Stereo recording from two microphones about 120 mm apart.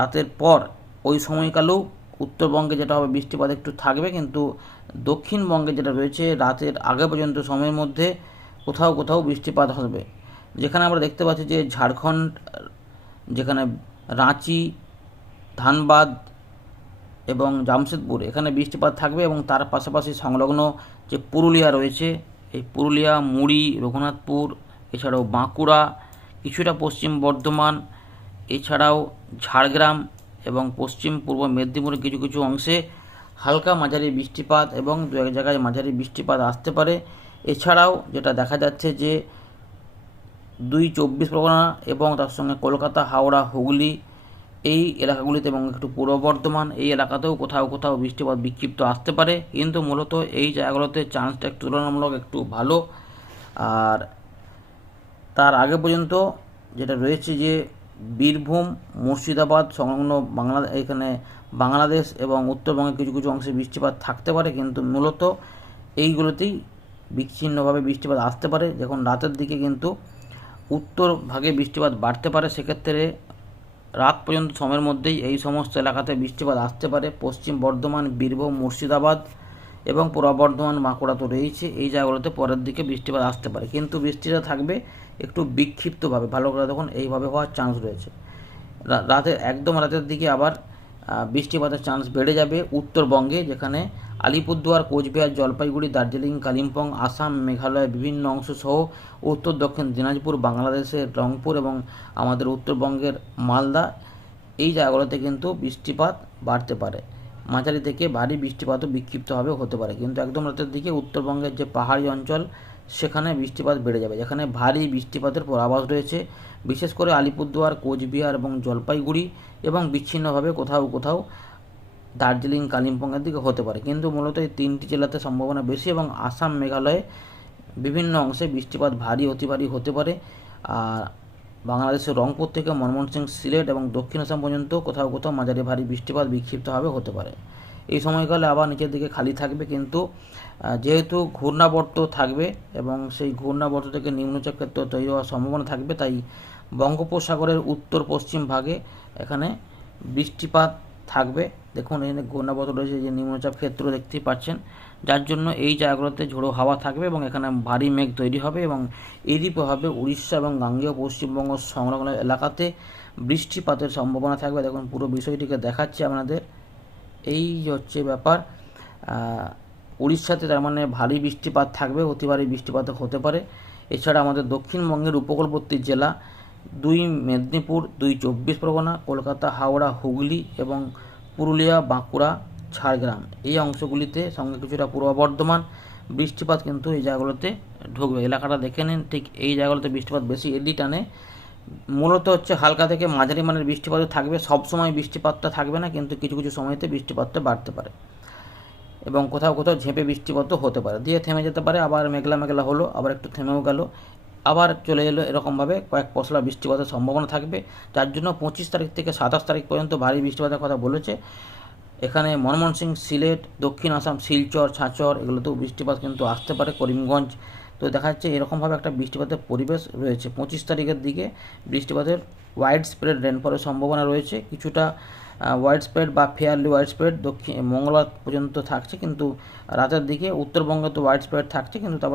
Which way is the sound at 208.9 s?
25° left (ahead or behind).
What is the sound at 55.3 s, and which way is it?
Speech, 25° left (ahead or behind).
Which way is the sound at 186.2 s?
30° left (ahead or behind).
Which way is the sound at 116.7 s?
30° left (ahead or behind).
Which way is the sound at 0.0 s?
25° left (ahead or behind).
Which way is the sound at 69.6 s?
25° left (ahead or behind).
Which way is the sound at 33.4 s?
35° left (ahead or behind).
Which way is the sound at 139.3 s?
30° left (ahead or behind).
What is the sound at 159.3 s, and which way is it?
Speech, 25° left (ahead or behind).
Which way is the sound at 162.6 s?
30° left (ahead or behind).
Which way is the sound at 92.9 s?
30° left (ahead or behind).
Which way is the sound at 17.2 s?
30° left (ahead or behind).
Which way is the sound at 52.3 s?
40° left (ahead or behind).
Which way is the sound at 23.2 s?
15° left (ahead or behind).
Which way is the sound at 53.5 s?
25° left (ahead or behind).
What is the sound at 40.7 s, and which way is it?
Speech, 25° left (ahead or behind).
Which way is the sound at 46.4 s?
20° left (ahead or behind).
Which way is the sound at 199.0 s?
30° left (ahead or behind).